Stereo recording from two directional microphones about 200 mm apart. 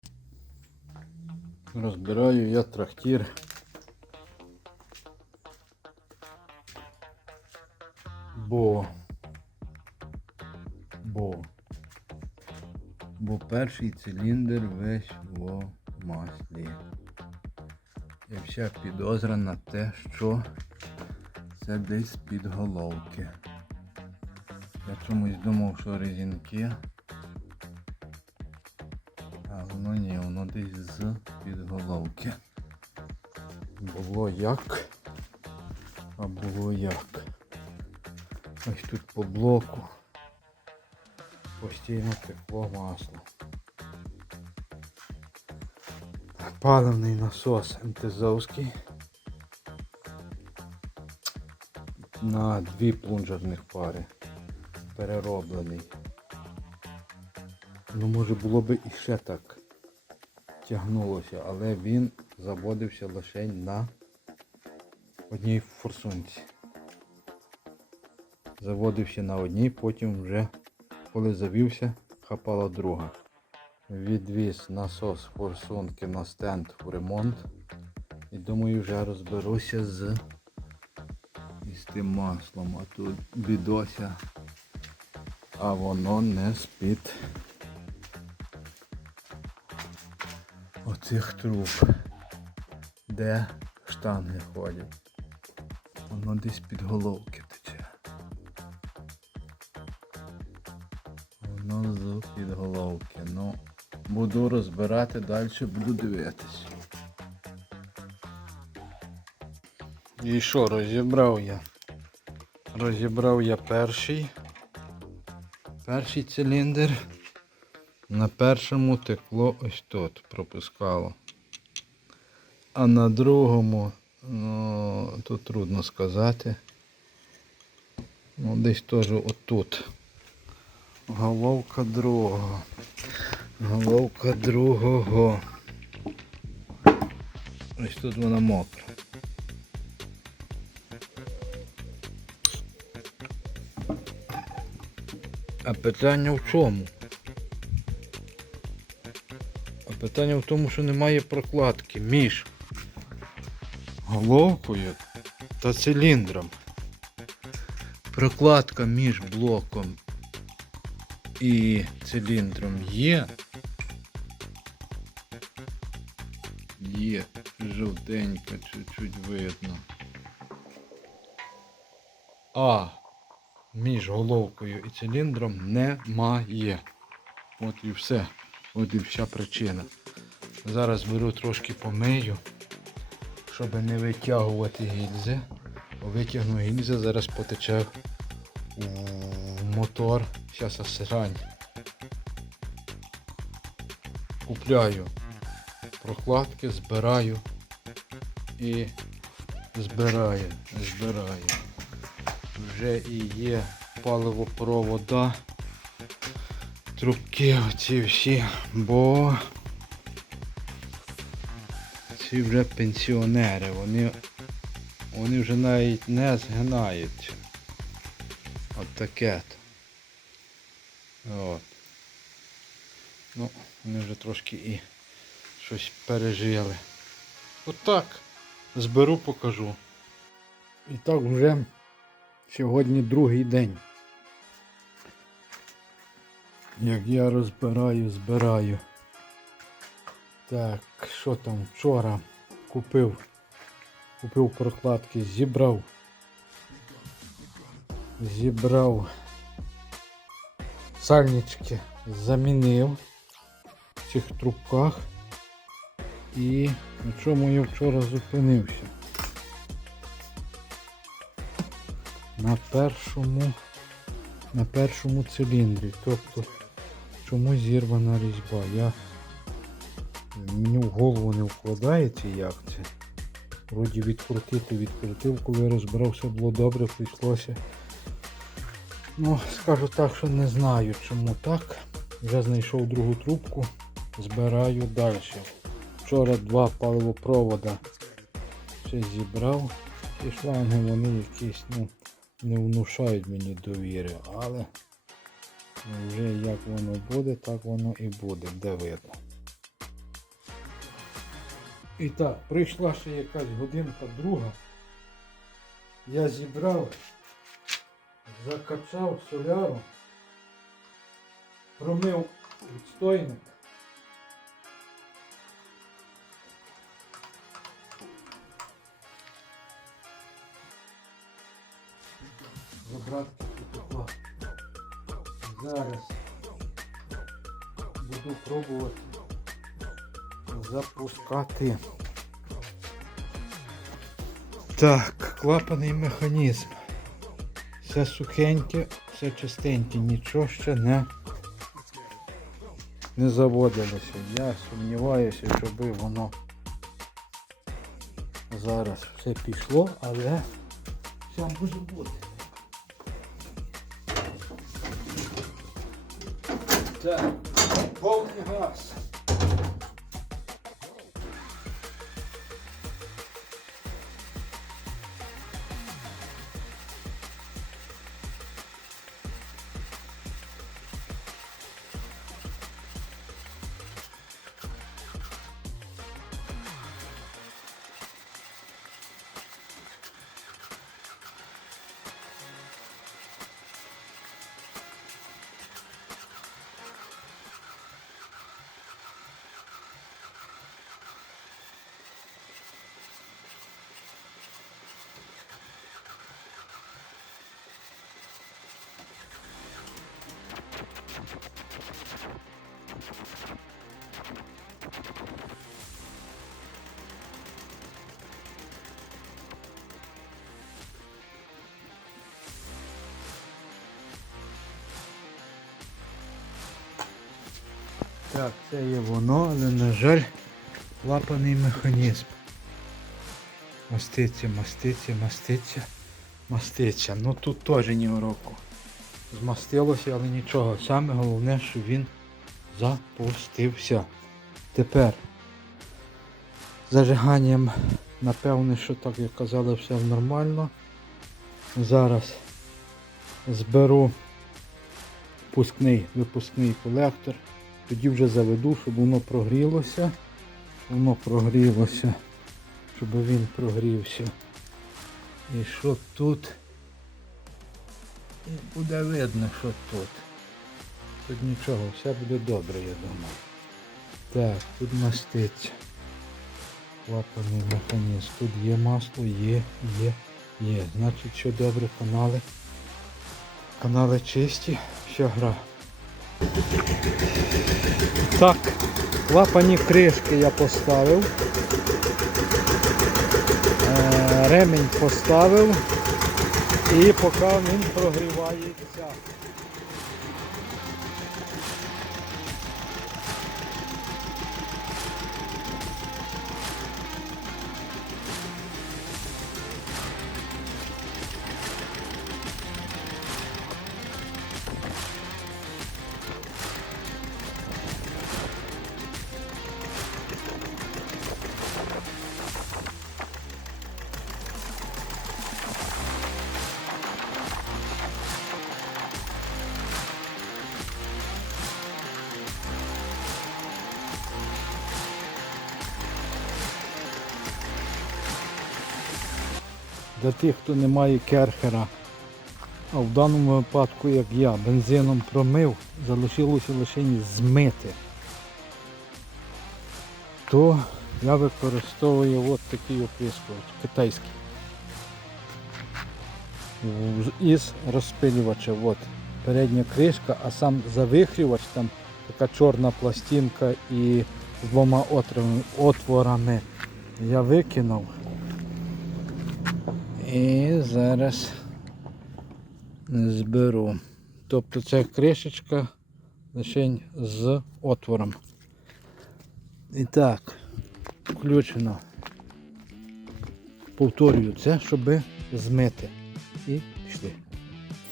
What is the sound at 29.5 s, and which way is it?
Music, 10° left (ahead or behind).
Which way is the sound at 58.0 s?
15° left (ahead or behind).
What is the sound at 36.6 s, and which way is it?
Speech, 20° left (ahead or behind).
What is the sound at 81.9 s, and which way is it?
Speech, 10° left (ahead or behind).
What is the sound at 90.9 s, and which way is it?
Speech, 10° left (ahead or behind).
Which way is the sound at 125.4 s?
25° right (ahead or behind).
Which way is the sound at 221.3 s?
5° right (ahead or behind).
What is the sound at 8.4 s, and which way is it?
Music, 10° left (ahead or behind).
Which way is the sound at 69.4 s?
10° left (ahead or behind).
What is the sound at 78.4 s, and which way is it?
Speech, 15° left (ahead or behind).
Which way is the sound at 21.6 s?
15° left (ahead or behind).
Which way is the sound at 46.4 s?
10° left (ahead or behind).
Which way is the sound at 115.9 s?
5° left (ahead or behind).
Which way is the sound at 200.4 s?
Centre (ahead or behind).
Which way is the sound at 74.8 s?
Centre (ahead or behind).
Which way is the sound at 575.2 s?
Centre (ahead or behind).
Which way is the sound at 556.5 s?
10° right (ahead or behind).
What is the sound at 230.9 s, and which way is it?
Speech, 5° left (ahead or behind).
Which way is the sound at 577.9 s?
Centre (ahead or behind).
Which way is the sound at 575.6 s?
15° right (ahead or behind).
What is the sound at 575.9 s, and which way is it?
Music, centre (ahead or behind).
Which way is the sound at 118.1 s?
5° right (ahead or behind).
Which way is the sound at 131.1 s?
Centre (ahead or behind).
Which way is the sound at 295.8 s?
Centre (ahead or behind).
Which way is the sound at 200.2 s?
10° right (ahead or behind).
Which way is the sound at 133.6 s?
5° left (ahead or behind).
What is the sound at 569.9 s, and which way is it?
Speech, 5° right (ahead or behind).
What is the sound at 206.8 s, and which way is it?
Speech, centre (ahead or behind).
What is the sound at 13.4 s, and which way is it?
Speech, 5° left (ahead or behind).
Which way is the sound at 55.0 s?
15° left (ahead or behind).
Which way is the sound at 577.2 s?
5° right (ahead or behind).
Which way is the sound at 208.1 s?
Centre (ahead or behind).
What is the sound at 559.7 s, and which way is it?
Vehicle, 10° left (ahead or behind).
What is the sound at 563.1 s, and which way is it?
Speech, 5° right (ahead or behind).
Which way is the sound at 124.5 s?
20° right (ahead or behind).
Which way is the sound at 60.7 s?
15° left (ahead or behind).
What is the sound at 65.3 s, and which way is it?
Speech, 10° left (ahead or behind).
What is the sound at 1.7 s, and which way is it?
Speech, 20° left (ahead or behind).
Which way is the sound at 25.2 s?
10° left (ahead or behind).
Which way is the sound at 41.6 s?
10° left (ahead or behind).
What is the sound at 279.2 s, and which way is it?
Speech, centre (ahead or behind).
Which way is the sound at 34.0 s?
15° left (ahead or behind).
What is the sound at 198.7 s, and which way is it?
Speech, centre (ahead or behind).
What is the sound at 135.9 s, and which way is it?
Music, centre (ahead or behind).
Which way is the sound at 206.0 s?
Centre (ahead or behind).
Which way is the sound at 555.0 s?
Centre (ahead or behind).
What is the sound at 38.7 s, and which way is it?
Speech, 10° left (ahead or behind).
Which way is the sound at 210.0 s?
Centre (ahead or behind).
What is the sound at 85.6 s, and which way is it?
Speech, 15° left (ahead or behind).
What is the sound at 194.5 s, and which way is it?
Speech, centre (ahead or behind).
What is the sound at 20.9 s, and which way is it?
Music, centre (ahead or behind).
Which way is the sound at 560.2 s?
Centre (ahead or behind).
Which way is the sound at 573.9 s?
35° right (ahead or behind).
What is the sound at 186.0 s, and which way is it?
Speech, centre (ahead or behind).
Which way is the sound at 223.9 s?
5° right (ahead or behind).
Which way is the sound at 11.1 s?
10° left (ahead or behind).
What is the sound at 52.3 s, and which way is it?
Speech, 15° left (ahead or behind).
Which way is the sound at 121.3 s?
60° left (ahead or behind).